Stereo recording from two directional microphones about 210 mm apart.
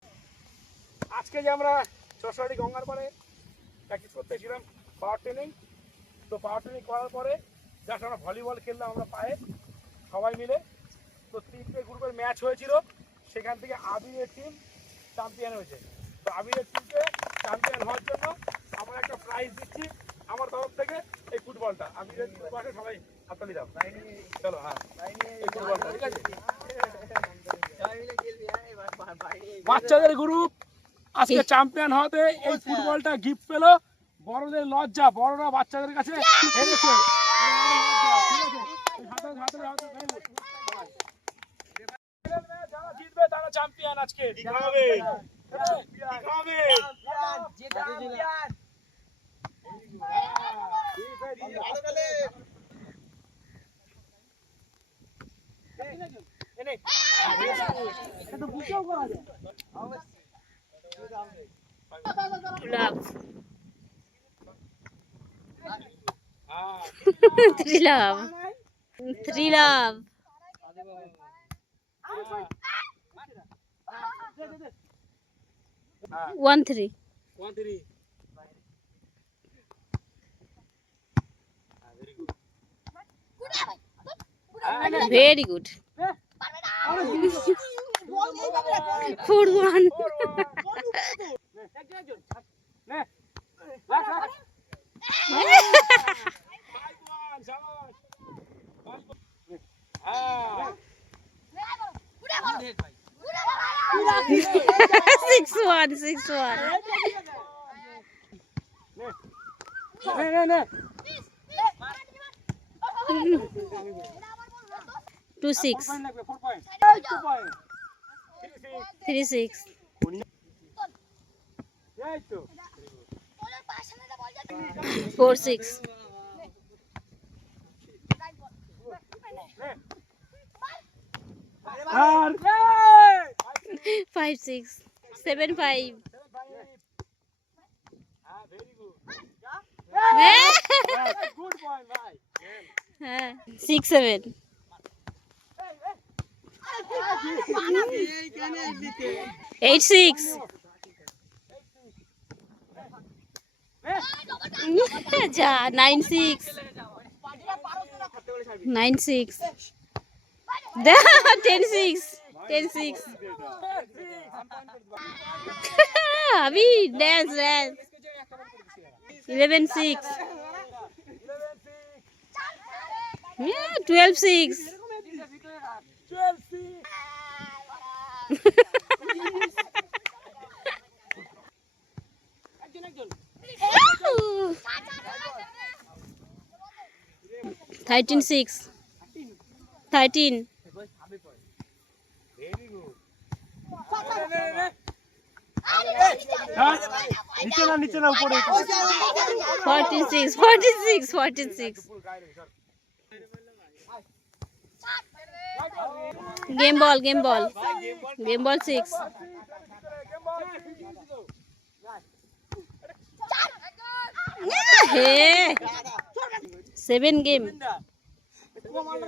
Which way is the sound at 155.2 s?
Centre (ahead or behind).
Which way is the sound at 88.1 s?
20° right (ahead or behind).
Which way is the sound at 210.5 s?
35° right (ahead or behind).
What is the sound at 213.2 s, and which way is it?
Children playing, 15° left (ahead or behind).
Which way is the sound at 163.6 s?
20° left (ahead or behind).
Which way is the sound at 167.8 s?
25° right (ahead or behind).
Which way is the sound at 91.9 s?
35° right (ahead or behind).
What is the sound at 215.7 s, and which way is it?
Speech, 50° right (ahead or behind).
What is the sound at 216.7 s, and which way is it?
Speech, 5° right (ahead or behind).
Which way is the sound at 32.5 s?
20° left (ahead or behind).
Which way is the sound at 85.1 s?
Centre (ahead or behind).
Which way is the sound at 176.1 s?
20° left (ahead or behind).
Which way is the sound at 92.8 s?
10° left (ahead or behind).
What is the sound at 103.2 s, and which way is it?
Speech, 10° left (ahead or behind).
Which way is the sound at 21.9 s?
5° left (ahead or behind).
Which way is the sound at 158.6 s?
Centre (ahead or behind).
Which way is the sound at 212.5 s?
15° right (ahead or behind).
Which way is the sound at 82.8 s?
5° left (ahead or behind).